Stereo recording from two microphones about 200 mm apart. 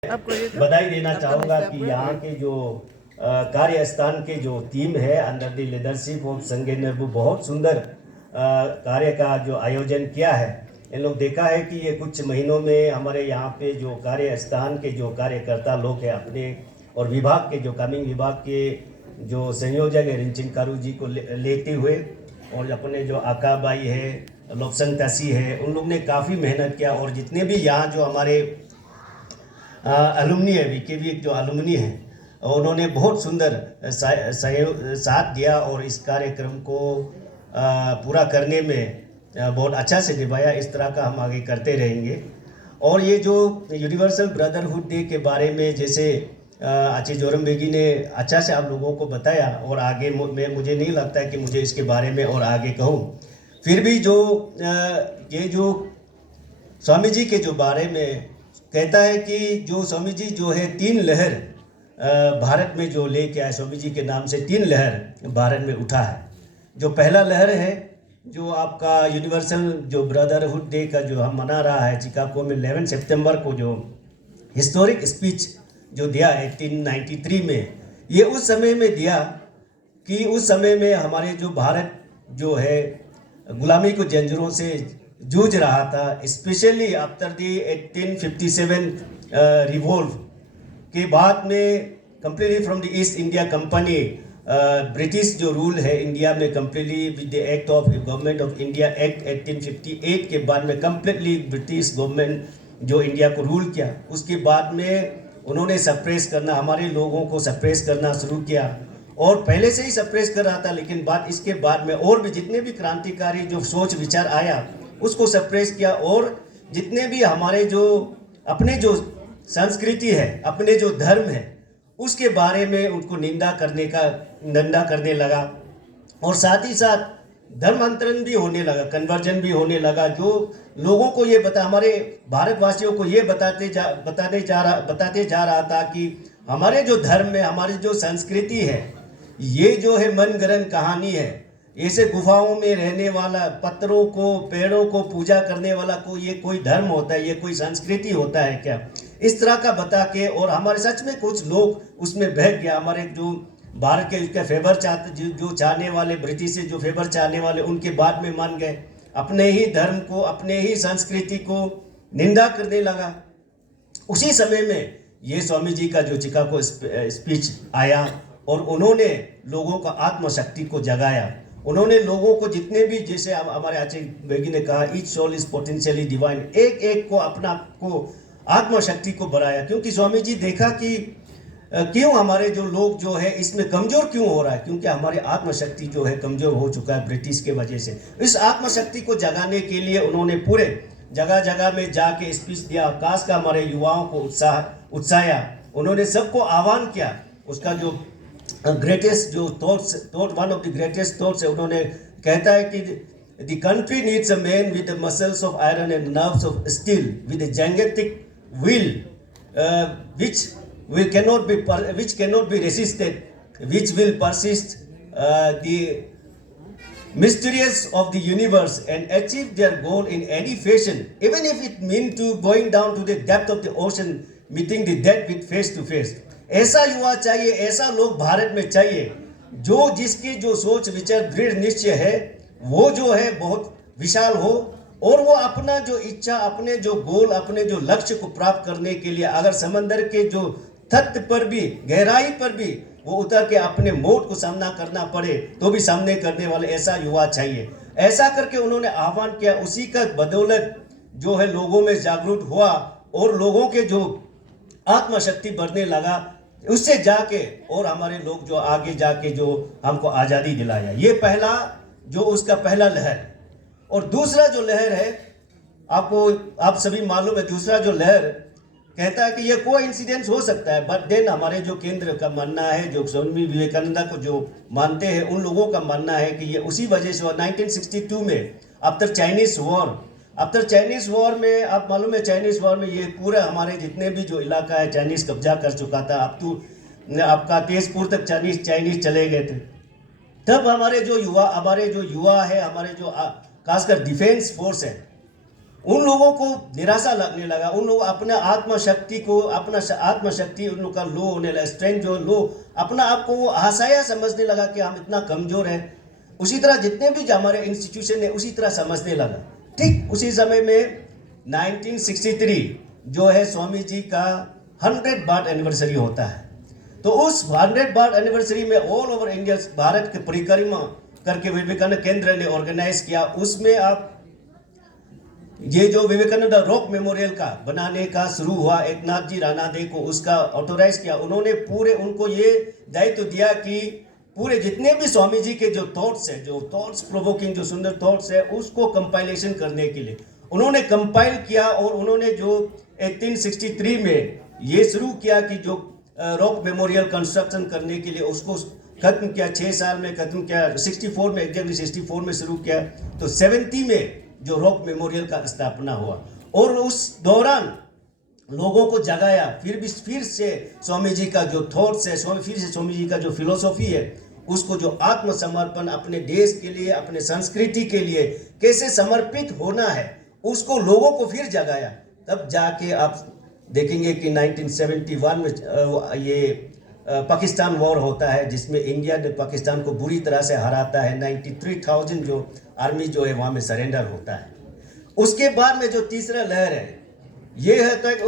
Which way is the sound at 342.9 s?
50° left (ahead or behind).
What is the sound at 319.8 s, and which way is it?
A man's voice, 50° left (ahead or behind).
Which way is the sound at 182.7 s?
50° left (ahead or behind).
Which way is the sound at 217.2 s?
50° left (ahead or behind).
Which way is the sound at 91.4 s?
50° left (ahead or behind).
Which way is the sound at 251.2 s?
50° left (ahead or behind).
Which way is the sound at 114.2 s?
50° left (ahead or behind).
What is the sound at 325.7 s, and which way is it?
A man's voice, 50° left (ahead or behind).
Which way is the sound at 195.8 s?
45° left (ahead or behind).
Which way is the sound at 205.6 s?
50° left (ahead or behind).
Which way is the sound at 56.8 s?
45° left (ahead or behind).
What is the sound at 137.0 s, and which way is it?
A man's voice, 50° left (ahead or behind).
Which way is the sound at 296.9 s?
50° left (ahead or behind).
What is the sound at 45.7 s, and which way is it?
A man's voice, 45° left (ahead or behind).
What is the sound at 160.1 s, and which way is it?
A man's voice, 50° left (ahead or behind).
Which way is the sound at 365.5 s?
50° left (ahead or behind).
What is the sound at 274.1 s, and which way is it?
A man's voice, 50° left (ahead or behind).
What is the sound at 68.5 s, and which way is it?
A man's voice, 50° left (ahead or behind).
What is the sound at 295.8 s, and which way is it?
A man's voice, 50° left (ahead or behind).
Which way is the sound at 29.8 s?
45° left (ahead or behind).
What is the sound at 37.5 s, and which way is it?
A man's voice, 45° left (ahead or behind).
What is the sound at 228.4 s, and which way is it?
Speech, 50° left (ahead or behind).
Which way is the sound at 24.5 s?
45° left (ahead or behind).